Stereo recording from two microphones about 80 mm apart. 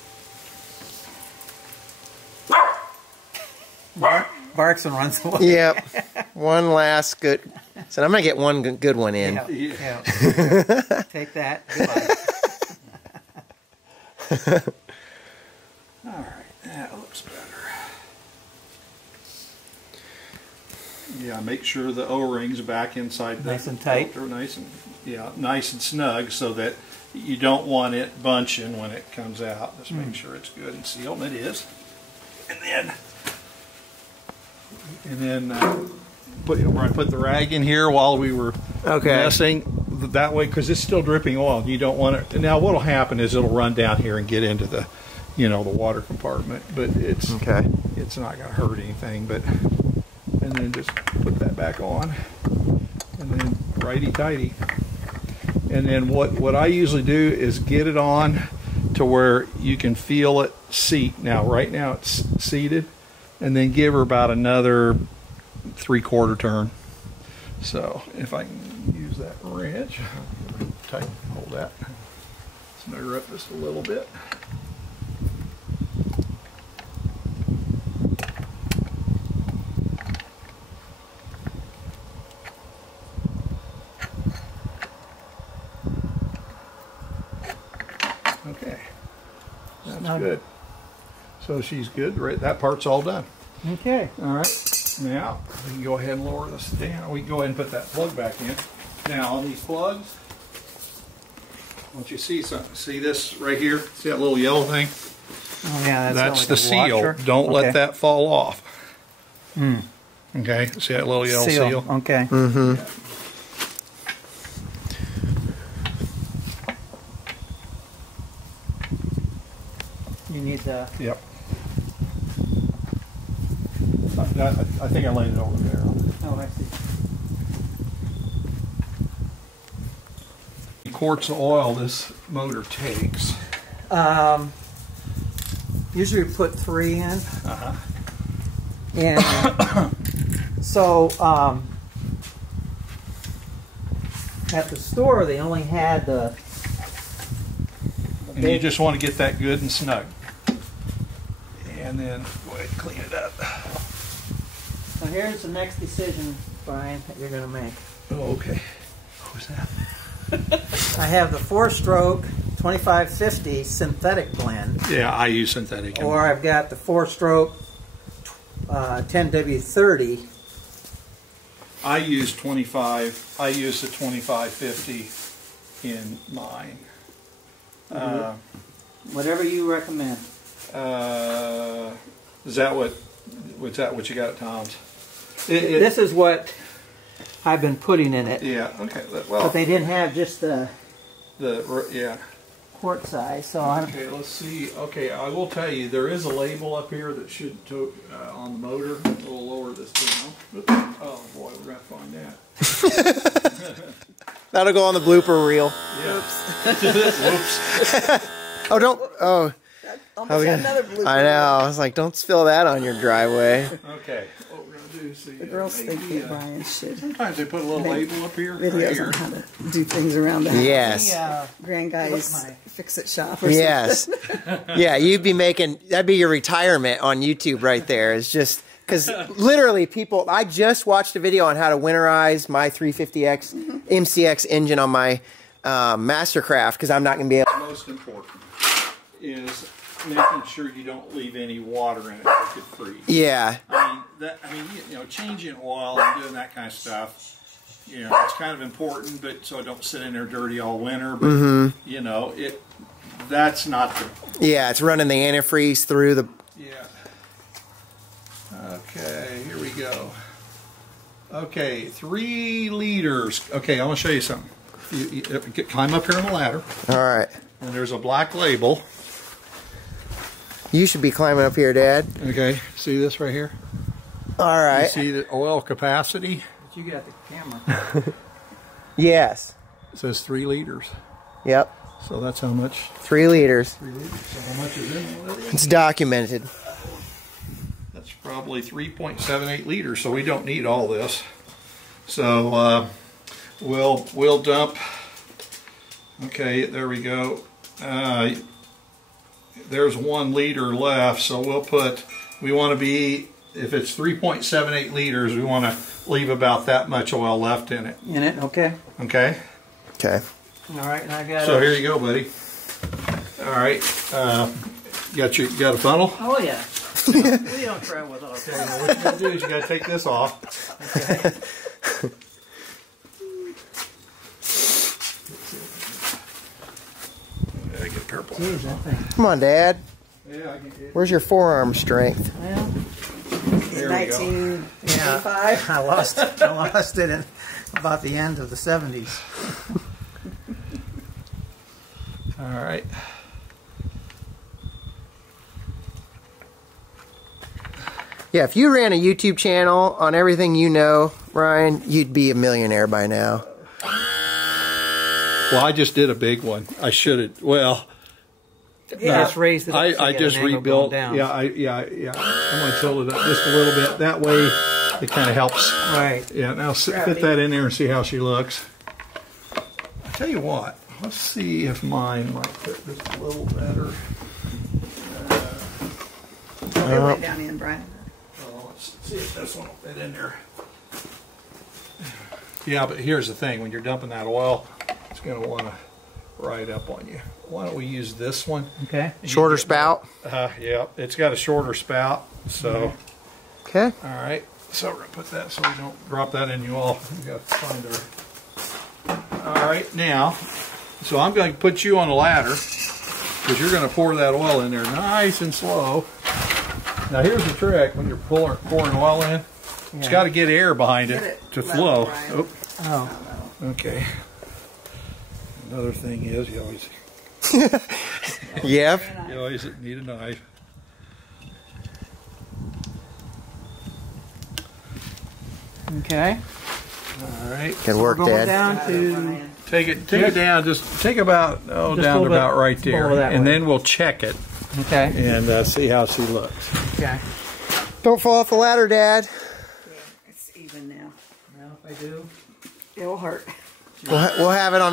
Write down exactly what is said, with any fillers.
Bar barks and runs away. Yep. One last good. So I'm going to get one good one in. Yeah. Yeah. Take that. Goodbye. All right. That looks better. Yeah, make sure the O-ring's back inside the nice and tight. Filter, nice and yeah, nice and snug, so that you don't want it bunching when it comes out. Just mm. make sure it's good and sealed, and it is. And then, and then uh, put, you know, I put the rag in here while we were okay. messing that way, because it's still dripping oil. You don't want it. Now, what'll happen is it'll run down here and get into the, you know, the water compartment, but it's okay. It's not going to hurt anything, but. And then just put that back on, and then righty-tighty. And then what, what I usually do is get it on to where you can feel it seat. Now, right now it's seated, and then give her about another three-quarter turn. So if I can use that wrench, tight, hold that, snug her up just a little bit. Okay, that's Not good. So she's good. Right, that part's all done. Okay. All right. Now we can go ahead and lower this down. We can go ahead and put that plug back in. Now on these plugs, once you see something, see this right here? See that little yellow thing? Oh yeah, that's, that's like the seal. Washer. Don't okay. let that fall off. Mm. Okay. See that little yellow seal? seal? Okay. Mm-hmm. Yeah. You need the... Yep. I, I, I think I laid it over there. Oh, I see. Quarts of oil this motor takes? Um, usually we put three in. Uh-huh. And so um, at the store they only had the... And you just want to get that good and snug. And then go ahead and clean it up. So here's the next decision, Brian, that you're going to make. Oh, okay. Who's that? I have the four-stroke twenty-five fifty synthetic blend. Yeah, I use synthetic. Or I've got the four-stroke uh, ten W thirty. I use twenty-five. I use the twenty-five fifty in mine. Uh, Whatever you recommend. Uh, is that what? What's that? What you got at Tom's? It, it, this is what I've been putting in it. Yeah. Okay. Well, but they didn't have just the the yeah quart size. So okay. I'm, let's see. Okay, I will tell you there is a label up here that should to, uh, on the motor. We'll lower this down. Oh boy, we're gonna find that. That'll go on the blooper reel. Yeah. Oops. Whoops. Oh, don't. Oh. Almost had another blooper. I know. I was like, don't spill that on your driveway. Okay. What we're gonna do is see. The girls think that Brian should. Sometimes they put a little they, label up here. Videos right here. On how to do things around the house. Yes. The, uh, Grand Guy's Fix-It Shop. Or yes. Yeah, you'd be making. That'd be your retirement on YouTube right there. It's just. Because literally people, I just watched a video on how to winterize my three fifty X mm-hmm. M C X engine on my uh, Mastercraft because I'm not going to be able to. Most important. is making sure you don't leave any water in it that could freeze. Yeah. I mean, that, I mean, you know, changing oil and doing that kind of stuff, you know, it's kind of important, but so don't sit in there dirty all winter. But, mm-hmm. you know, it that's not the... Yeah, it's running the antifreeze through the... Yeah. Okay, here we go. Okay, three liters. Okay, I want to show you something. You, you, get, climb up here on the ladder. All right. And there's a black label. You should be climbing up here, Dad. Okay, see this right here? All right. You see the oil capacity? But you got the camera. Yes. It says three liters. Yep. So that's how much? Three liters. Three liters. So how much is in it? It's documented. That's probably three point seven eight liters, so we don't need all this. So uh, we'll we'll dump. Okay, there we go. Uh, there's one liter left, so we'll put. We want to be, if it's three point seven eight liters, we want to leave about that much oil left in it. In it, okay. Okay. Okay. All right, and I got. So it. Here you go, buddy. All right. Uh, got your got a funnel? Oh yeah. We don't travel with all. Okay, well, what you gotta do is you gotta take this off. Okay. I gotta get purple. Jeez, that thing. Come on, Dad. Yeah, I can get Where's your forearm strength? Well, there nineteen eighty-five. Yeah, I lost. I lost it at about the end of the seventies. All right. Yeah, if you ran a YouTube channel on everything you know, Ryan, you'd be a millionaire by now. Well, I just did a big one. I should have. Well, yeah, no, just raised it up. I, so I just rebuilt. Down. Yeah, I, yeah, yeah. I'm going to tilt it up just a little bit. That way, it kind of helps. Right. Yeah. Now sit, fit that in there and see how she looks. I tell you what. Let's see if mine might fit just a little better. Uh, They're right down in, Brian. Well, let's see if this one will fit in there. Yeah, but here's the thing. When you're dumping that oil, it's going to want to ride up on you. Why don't we use this one? Okay. Shorter spout? Uh, yeah, it's got a shorter spout. So. Okay. All right. So we're going to put that so we don't drop that in you all. We got to find our. All right, now. So I'm going to put you on a ladder because you're going to pour that oil in there nice and slow. Now here's the trick when you're pouring, pouring oil in. Yeah. It's got to get air behind it, it to flow. Oh. oh. Okay. Another thing is you always yep. You always need a knife. Okay. All right. Good work, so Dad. Down to Take it, take it down. Just take about oh just down to about right there, and way. Then we'll check it. Okay. And uh, see how she looks. Okay. Don't fall off the ladder, Dad. Yeah, it's even now. Now, if I do, it'll hurt. We'll, ha we'll have it on.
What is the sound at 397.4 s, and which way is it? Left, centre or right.
Speech, right.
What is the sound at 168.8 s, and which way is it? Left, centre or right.
Speech, right.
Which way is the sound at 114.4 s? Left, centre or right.
Centre.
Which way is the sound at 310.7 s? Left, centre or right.
Centre.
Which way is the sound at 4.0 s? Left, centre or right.
Centre.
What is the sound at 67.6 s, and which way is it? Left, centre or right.
Speech, centre.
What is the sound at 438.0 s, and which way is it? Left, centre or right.
Speech, left.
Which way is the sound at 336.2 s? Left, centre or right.
Right.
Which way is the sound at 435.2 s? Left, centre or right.
Left.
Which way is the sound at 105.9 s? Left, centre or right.
Right.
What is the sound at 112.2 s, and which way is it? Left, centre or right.
Speech, centre.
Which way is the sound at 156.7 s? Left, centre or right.
Centre.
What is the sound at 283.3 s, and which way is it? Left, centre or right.
Speech, left.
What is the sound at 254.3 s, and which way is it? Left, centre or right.
Speech, left.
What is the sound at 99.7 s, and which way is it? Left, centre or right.
Speech, centre.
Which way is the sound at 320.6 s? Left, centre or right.
Left.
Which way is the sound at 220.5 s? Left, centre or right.
Left.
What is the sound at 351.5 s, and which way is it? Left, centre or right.
Speech, centre.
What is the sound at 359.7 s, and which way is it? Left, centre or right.
Speech, left.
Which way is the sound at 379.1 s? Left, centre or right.
Right.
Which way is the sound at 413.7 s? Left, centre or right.
Right.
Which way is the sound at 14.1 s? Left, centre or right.
Centre.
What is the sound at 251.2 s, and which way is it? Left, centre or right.
Speech, centre.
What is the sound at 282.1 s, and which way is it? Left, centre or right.
Speech, left.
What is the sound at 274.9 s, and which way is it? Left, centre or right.
Speech, left.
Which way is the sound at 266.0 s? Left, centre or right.
Centre.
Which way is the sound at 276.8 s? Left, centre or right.
Left.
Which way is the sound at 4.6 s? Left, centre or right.
Right.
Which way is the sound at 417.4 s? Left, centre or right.
Right.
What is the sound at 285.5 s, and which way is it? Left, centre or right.
Speech, centre.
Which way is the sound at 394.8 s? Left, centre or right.
Centre.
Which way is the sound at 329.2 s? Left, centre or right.
Left.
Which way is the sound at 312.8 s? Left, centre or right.
Centre.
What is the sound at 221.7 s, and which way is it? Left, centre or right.
Speech, left.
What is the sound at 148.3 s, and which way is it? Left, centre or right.
Speech, centre.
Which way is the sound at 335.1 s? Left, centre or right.
Right.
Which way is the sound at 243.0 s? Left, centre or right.
Left.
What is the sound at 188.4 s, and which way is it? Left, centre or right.
Speech, centre.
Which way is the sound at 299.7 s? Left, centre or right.
Centre.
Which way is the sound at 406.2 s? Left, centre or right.
Centre.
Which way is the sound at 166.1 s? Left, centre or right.
Right.